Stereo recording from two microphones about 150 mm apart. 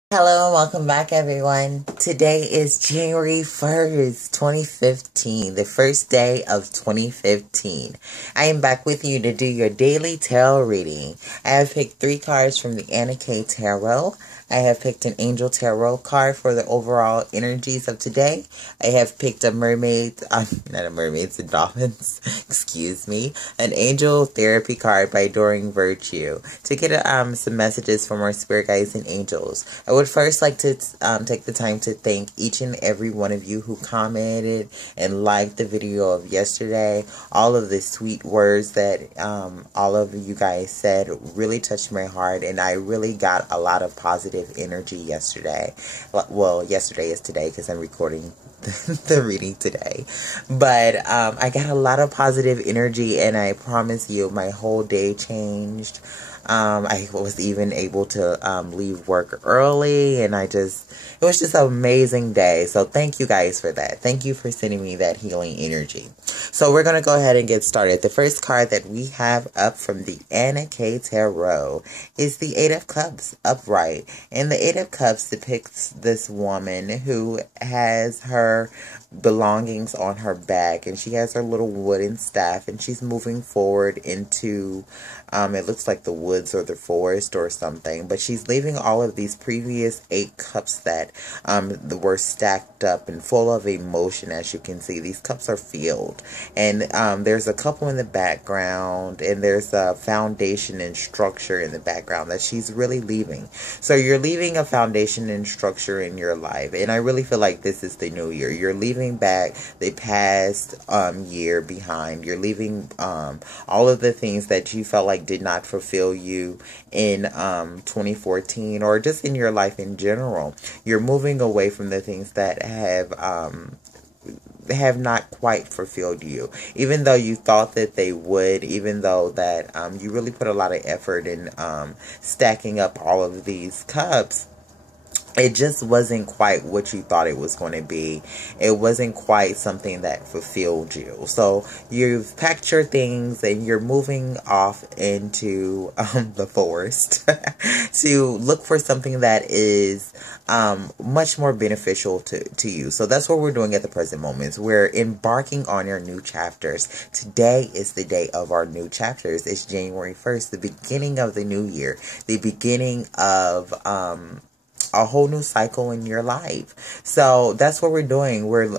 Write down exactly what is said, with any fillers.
Hello and welcome back, everyone. Today is January first, twenty fifteen, the first day of twenty fifteen. I am back with you to do your daily tarot reading. I have picked three cards from the Anna Kay Tarot. I have picked an Angel Tarot card for the overall energies of today. I have picked a mermaid, um, not a mermaids and dolphins, excuse me, an Angel Therapy card by Doreen Virtue to get um, some messages from our spirit guides and angels. I would first like to um, take the time to thank each and every one of you who commented and liked the video of yesterday. All of the sweet words that um, all of you guys said really touched my heart, and I really got a lot of positive energy yesterday. Well, yesterday is today because I'm recording the, the reading today. But um, I got a lot of positive energy, and I promise you my whole day changed. Um, I was even able to um, leave work early, and I just, it was just an amazing day. So thank you guys for that. Thank you for sending me that healing energy. So we're going to go ahead and get started. The first card that we have up from the Anna Kay Tarot is the Eight of Cups upright. And the Eight of Cups depicts this woman who has her belongings on her back, and she has her little wooden staff, and she's moving forward into um it looks like the woods or the forest or something, but she's leaving all of these previous eight cups that um were stacked up and full of emotion. As you can see, these cups are filled, and um there's a couple in the background, and there's a foundation and structure in the background that she's really leaving. So you're leaving a foundation and structure in your life, and I really feel like this is the new year. You're leaving back the past um year behind. You're leaving um all of the things that you felt like did not fulfill you in um twenty fourteen, or just in your life in general. You're moving away from the things that have um have not quite fulfilled you, even though you thought that they would, even though that um you really put a lot of effort in um stacking up all of these cups. It just wasn't quite what you thought it was going to be. It wasn't quite something that fulfilled you. So you've packed your things and you're moving off into um, the forest to look for something that is um, much more beneficial to, to you. So that's what we're doing at the present moment. We're embarking on our new chapters. Today is the day of our new chapters. It's January first, the beginning of the new year, the beginning of um, a whole new cycle in your life. So that's what we're doing. We're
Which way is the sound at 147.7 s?
15° right (ahead or behind).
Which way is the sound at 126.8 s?
15° right (ahead or behind).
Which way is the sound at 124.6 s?
15° right (ahead or behind).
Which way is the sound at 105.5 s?
15° right (ahead or behind).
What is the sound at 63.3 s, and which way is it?
Speech, 15° right (ahead or behind).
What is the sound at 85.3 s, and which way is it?
Speech, 15° right (ahead or behind).